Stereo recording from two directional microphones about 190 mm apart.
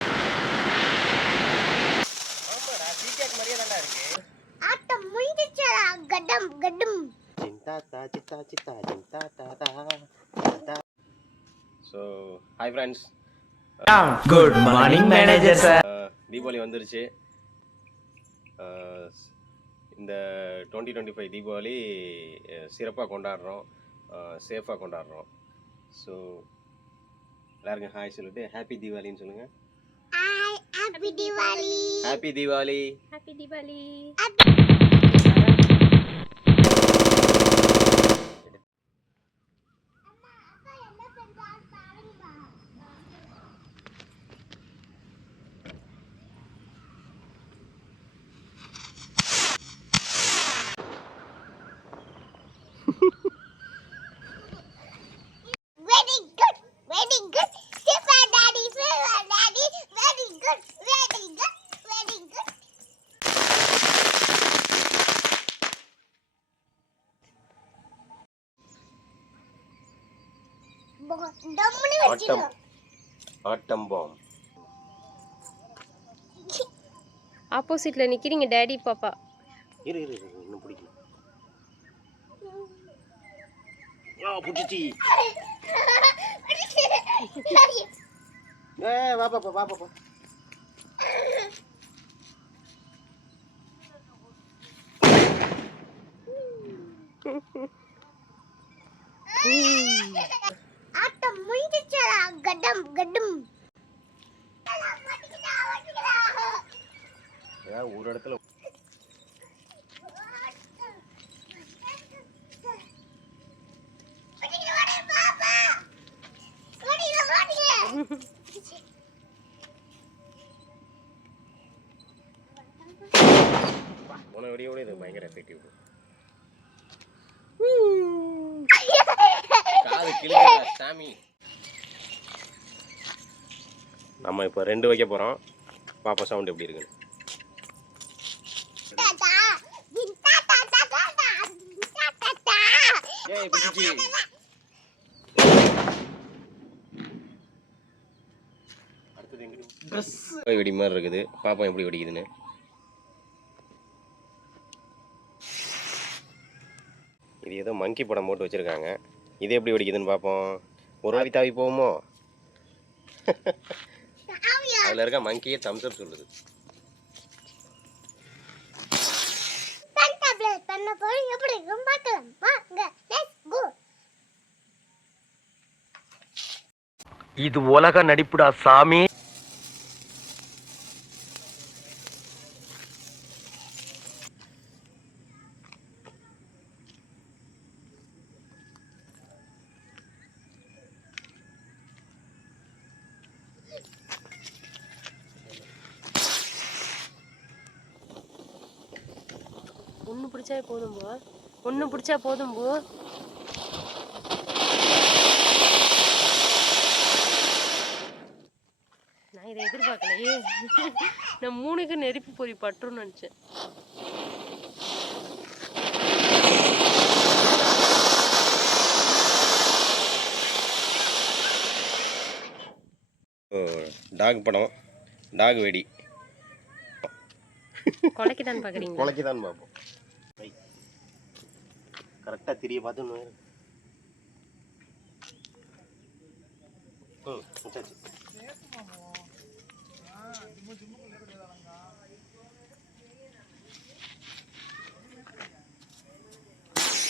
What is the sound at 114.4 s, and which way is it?
Music, 60° right (ahead or behind).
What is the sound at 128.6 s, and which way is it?
Baby laughter, 5° left (ahead or behind).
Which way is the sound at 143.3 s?
20° right (ahead or behind).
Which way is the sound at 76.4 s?
35° right (ahead or behind).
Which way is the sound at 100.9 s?
15° right (ahead or behind).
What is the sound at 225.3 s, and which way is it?
Speech, 70° right (ahead or behind).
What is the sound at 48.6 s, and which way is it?
Zipper, centre (ahead or behind).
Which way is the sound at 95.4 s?
50° right (ahead or behind).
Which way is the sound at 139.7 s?
10° right (ahead or behind).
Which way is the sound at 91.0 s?
60° left (ahead or behind).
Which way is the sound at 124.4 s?
60° right (ahead or behind).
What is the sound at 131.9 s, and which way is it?
Horse, 30° right (ahead or behind).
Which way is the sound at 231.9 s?
5° right (ahead or behind).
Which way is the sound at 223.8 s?
65° right (ahead or behind).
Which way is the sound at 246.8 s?
35° right (ahead or behind).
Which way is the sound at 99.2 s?
40° left (ahead or behind).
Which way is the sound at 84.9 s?
25° left (ahead or behind).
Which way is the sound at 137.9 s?
25° right (ahead or behind).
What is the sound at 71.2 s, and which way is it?
A child's voice, 35° right (ahead or behind).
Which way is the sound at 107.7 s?
55° right (ahead or behind).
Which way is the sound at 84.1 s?
Centre (ahead or behind).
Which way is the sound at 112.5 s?
50° right (ahead or behind).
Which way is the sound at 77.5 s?
Centre (ahead or behind).